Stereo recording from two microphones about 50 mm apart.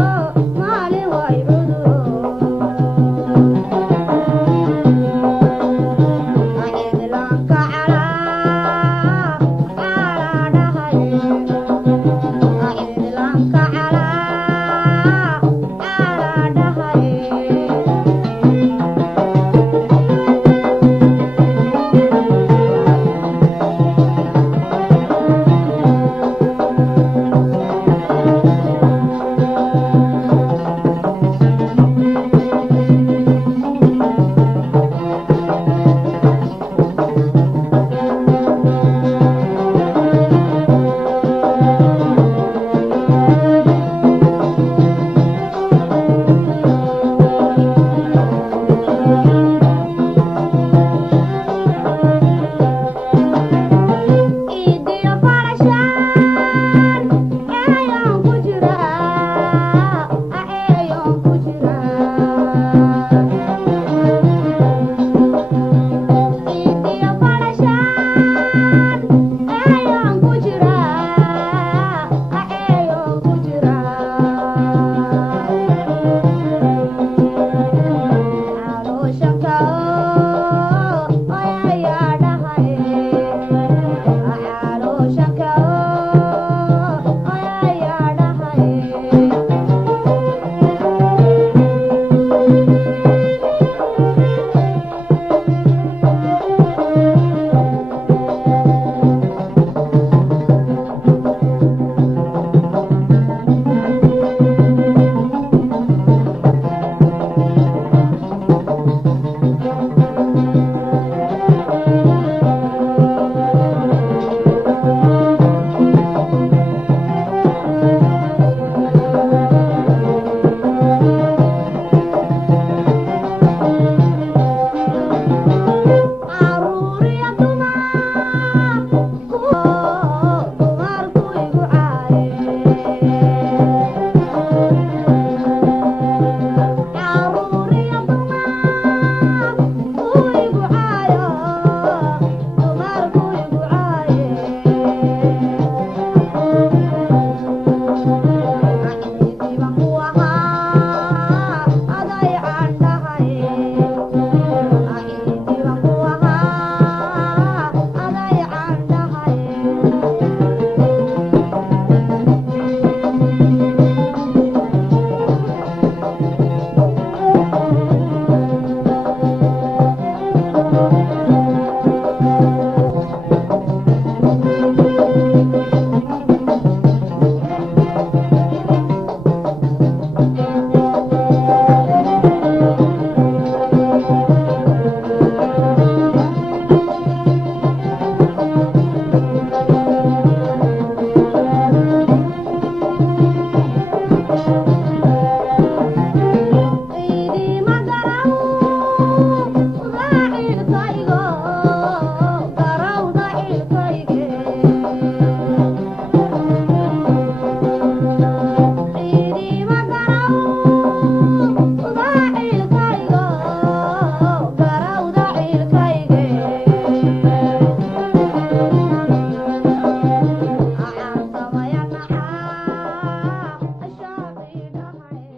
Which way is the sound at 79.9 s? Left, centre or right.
Centre.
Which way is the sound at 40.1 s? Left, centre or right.
Centre.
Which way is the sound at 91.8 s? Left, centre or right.
Right.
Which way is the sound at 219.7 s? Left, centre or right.
Centre.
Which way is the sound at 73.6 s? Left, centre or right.
Right.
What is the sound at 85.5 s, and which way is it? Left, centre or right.
Music, right.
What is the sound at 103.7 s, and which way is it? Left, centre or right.
Music, right.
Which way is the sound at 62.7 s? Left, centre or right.
Centre.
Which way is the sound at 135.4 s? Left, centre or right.
Right.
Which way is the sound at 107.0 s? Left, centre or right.
Centre.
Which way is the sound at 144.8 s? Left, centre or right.
Right.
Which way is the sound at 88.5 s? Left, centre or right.
Centre.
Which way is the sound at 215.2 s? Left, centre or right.
Right.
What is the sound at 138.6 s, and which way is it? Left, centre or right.
Music, right.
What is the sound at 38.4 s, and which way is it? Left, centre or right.
Music, right.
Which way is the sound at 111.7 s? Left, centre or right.
Right.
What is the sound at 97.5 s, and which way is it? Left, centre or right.
Music, right.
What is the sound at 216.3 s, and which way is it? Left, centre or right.
Music, right.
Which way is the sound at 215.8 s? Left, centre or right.
Centre.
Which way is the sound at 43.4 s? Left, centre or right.
Centre.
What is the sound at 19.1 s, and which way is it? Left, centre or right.
Music, centre.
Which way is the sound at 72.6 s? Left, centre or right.
Right.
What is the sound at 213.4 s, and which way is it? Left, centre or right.
Music, centre.